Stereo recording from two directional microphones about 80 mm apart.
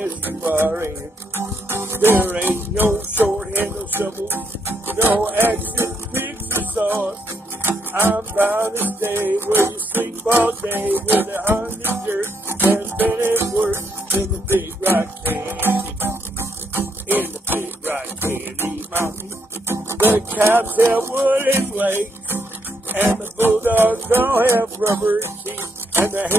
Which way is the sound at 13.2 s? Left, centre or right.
Right.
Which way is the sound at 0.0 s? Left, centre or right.
Right.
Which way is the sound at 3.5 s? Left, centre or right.
Right.